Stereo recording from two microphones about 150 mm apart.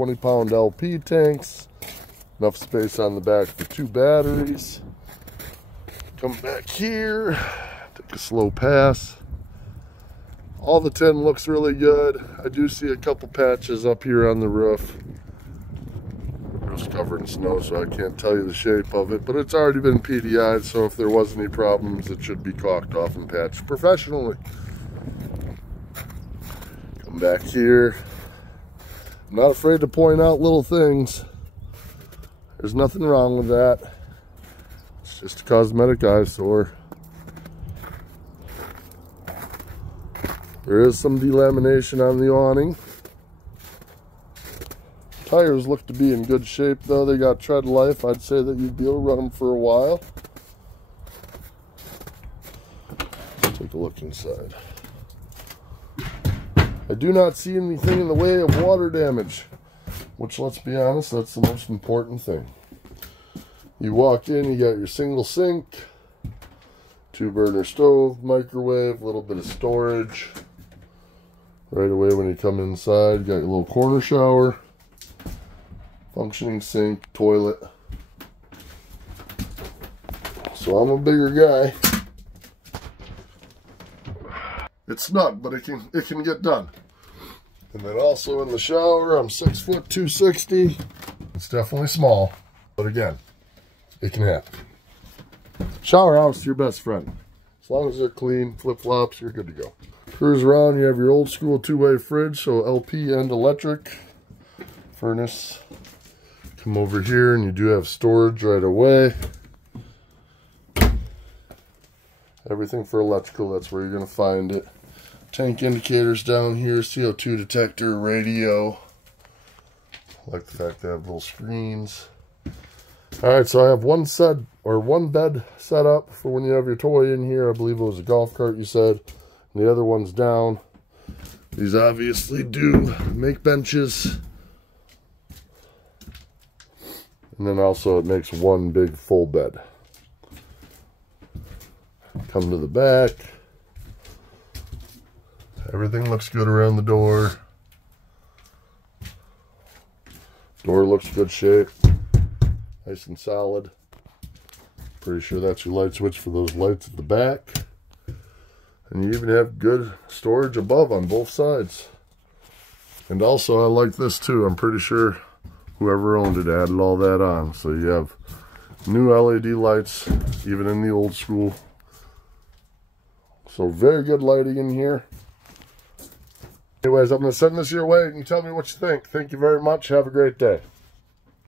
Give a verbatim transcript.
twenty pound L P tanks. Enough space on the back for two batteries. Come back here, take a slow pass. All the tin looks really good. I do see a couple patches up here on the roof. The roof's covered in snow, so I can't tell you the shape of it, but it's already been P D I'd, so if there was any problems, it should be caulked off and patched professionally. Come back here. I'm not afraid to point out little things. There's nothing wrong with that. It's just a cosmetic eyesore. There is some delamination on the awning. Tires look to be in good shape though. They got tread life. I'd say that you'd be able to run them for a while. Let's take a look inside. I do not see anything in the way of water damage, which, let's be honest, that's the most important thing. You walk in, you got your single sink, two burner stove, microwave, a little bit of storage. Right away when you come inside, you got your little corner shower, functioning sink, toilet. So I'm a bigger guy. It's snug, but it can it can get done. And then also in the shower, I'm six foot two sixty. It's definitely small, but again, it can happen. Shower house, your best friend. As long as they're clean, flip-flops, you're good to go. Cruise around, you have your old school two-way fridge, so L P and electric. Furnace. Come over here and you do have storage right away. Everything for electrical, that's where you're going to find it. Tank indicators down here, C O two detector, radio. I like the fact they have little screens. Alright, so I have one set or one bed set up for when you have your toy in here. I believe it was a golf cart you said. And the other one's down. These obviously do make benches. And then also it makes one big full bed. Come to the back. Everything looks good around the door. Door looks good shape. Nice and solid. Pretty sure that's your light switch for those lights at the back. And you even have good storage above on both sides. And also I like this too. I'm pretty sure whoever owned it added all that on. So you have new L E D lights, even in the old school. So very good lighting in here. Anyways, I'm going to send this your way and you tell me what you think. Thank you very much. Have a great day.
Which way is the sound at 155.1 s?
35° left (ahead or behind).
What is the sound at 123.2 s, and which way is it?
Speech, 20° left (ahead or behind).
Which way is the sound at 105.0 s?
50° left (ahead or behind).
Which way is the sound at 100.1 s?
35° left (ahead or behind).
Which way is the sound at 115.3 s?
45° left (ahead or behind).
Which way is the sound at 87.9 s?
60° left (ahead or behind).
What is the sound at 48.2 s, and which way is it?
Speech, 30° left (ahead or behind).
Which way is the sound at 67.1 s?
30° left (ahead or behind).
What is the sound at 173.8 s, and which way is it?
Speech, 35° left (ahead or behind).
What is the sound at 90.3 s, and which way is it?
Speech, 50° left (ahead or behind).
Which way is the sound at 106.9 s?
20° left (ahead or behind).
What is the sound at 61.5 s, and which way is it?
Speech, 35° left (ahead or behind).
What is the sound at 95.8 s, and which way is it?
Speech, 30° left (ahead or behind).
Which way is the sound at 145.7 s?
5° left (ahead or behind).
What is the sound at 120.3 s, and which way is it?
Speech, 25° left (ahead or behind).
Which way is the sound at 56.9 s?
25° left (ahead or behind).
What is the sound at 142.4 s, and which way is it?
Speech, 25° left (ahead or behind).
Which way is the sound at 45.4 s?
55° left (ahead or behind).